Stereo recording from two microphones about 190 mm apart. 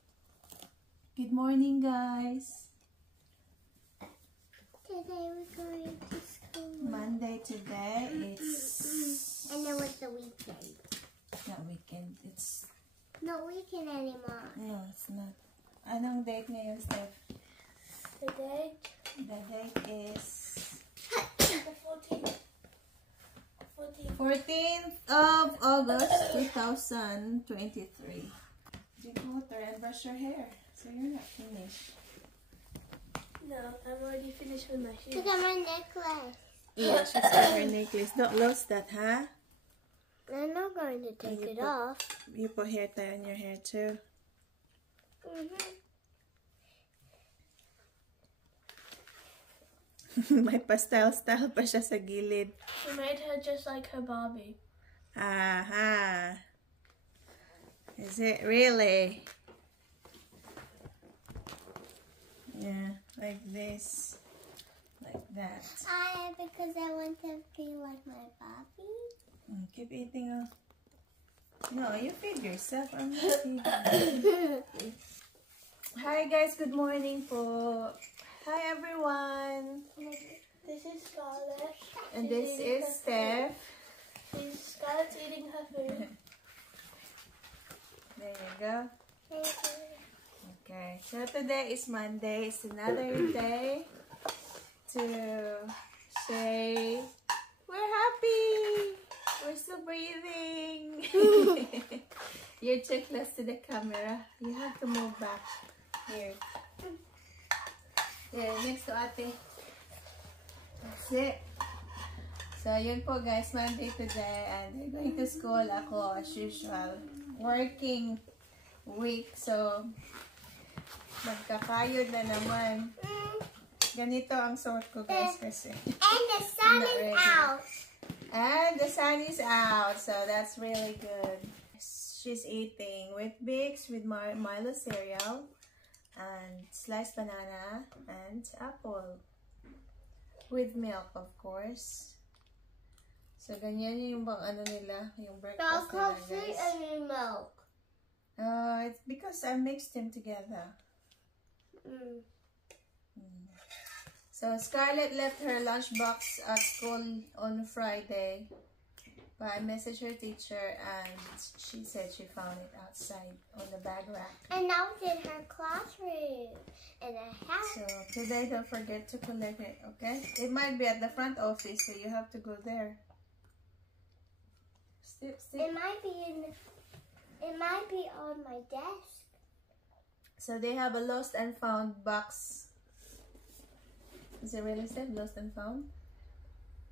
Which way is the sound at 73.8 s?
20° right (ahead or behind).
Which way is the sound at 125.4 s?
15° left (ahead or behind).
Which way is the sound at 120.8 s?
10° left (ahead or behind).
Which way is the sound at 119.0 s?
20° left (ahead or behind).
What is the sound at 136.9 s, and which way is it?
A woman's voice, 15° left (ahead or behind).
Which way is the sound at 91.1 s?
10° left (ahead or behind).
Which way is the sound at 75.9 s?
5° left (ahead or behind).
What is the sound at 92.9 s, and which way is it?
A woman's voice, 10° left (ahead or behind).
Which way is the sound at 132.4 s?
10° left (ahead or behind).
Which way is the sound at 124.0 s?
20° left (ahead or behind).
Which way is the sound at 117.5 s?
20° left (ahead or behind).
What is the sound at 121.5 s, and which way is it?
A woman's voice, 15° left (ahead or behind).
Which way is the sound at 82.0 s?
5° right (ahead or behind).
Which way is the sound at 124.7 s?
10° right (ahead or behind).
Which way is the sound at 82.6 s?
10° left (ahead or behind).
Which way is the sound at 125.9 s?
10° right (ahead or behind).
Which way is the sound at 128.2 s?
15° left (ahead or behind).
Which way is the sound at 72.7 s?
40° right (ahead or behind).